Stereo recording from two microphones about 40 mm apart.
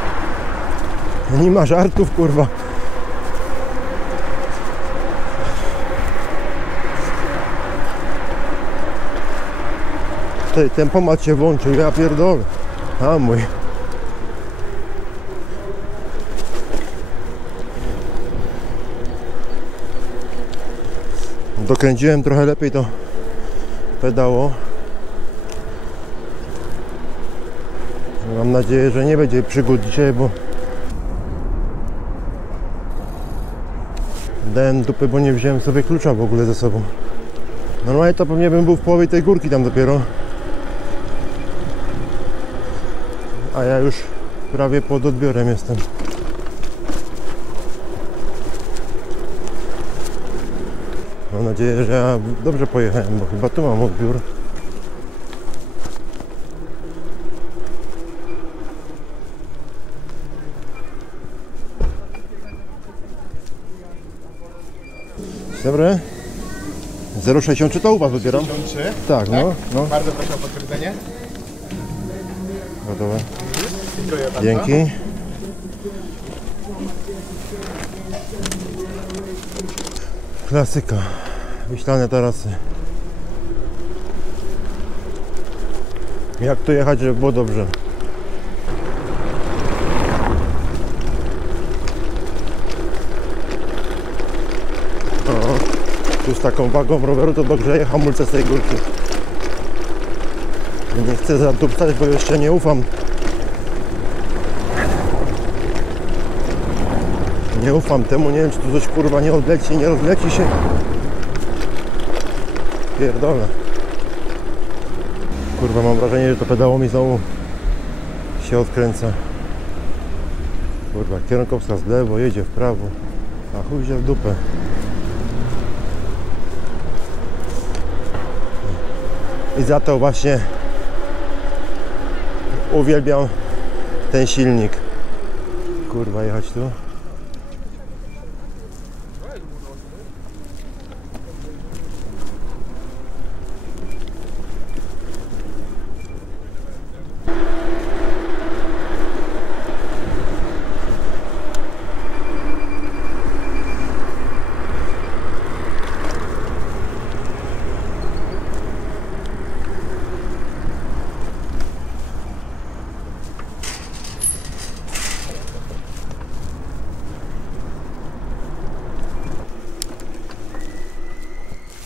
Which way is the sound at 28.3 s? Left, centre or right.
Centre.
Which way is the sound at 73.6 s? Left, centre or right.
Right.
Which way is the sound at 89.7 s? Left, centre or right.
Right.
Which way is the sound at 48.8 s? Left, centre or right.
Centre.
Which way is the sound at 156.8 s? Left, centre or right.
Centre.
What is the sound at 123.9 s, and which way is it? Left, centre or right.
Speech, centre.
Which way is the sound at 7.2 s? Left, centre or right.
Centre.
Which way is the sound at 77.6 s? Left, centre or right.
Centre.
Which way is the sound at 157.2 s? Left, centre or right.
Right.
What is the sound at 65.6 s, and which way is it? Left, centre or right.
Speech, centre.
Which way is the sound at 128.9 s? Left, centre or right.
Centre.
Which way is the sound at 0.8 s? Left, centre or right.
Centre.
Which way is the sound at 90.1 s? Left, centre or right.
Centre.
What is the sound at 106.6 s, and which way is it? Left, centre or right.
Boat, centre.